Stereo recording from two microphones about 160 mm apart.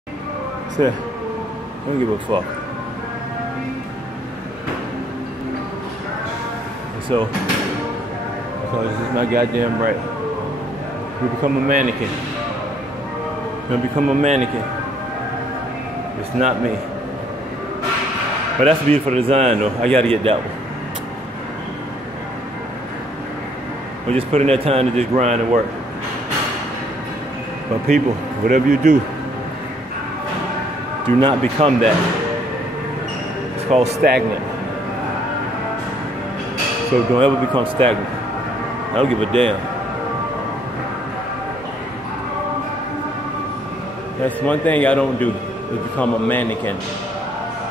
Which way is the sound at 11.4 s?
60° right (ahead or behind).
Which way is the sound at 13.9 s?
45° right (ahead or behind).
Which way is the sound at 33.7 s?
45° right (ahead or behind).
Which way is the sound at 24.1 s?
40° right (ahead or behind).